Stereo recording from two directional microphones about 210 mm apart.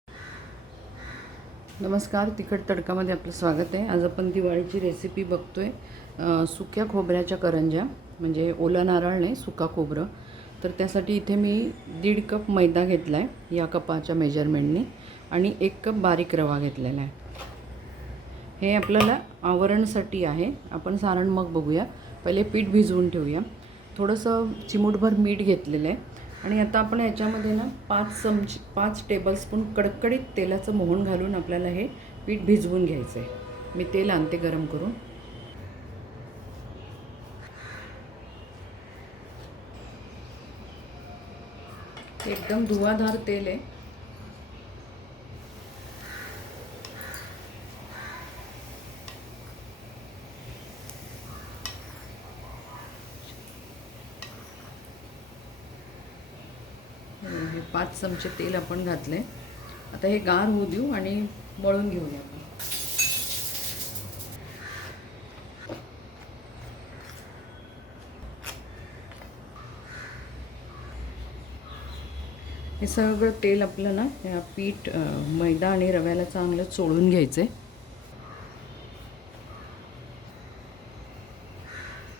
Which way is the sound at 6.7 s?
10° right (ahead or behind).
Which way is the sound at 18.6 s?
35° right (ahead or behind).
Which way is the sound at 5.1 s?
50° right (ahead or behind).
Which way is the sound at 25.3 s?
25° right (ahead or behind).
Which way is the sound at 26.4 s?
40° right (ahead or behind).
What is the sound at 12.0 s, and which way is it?
Speech, 30° right (ahead or behind).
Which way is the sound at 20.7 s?
30° right (ahead or behind).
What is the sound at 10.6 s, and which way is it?
Speech, 30° right (ahead or behind).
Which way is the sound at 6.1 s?
35° right (ahead or behind).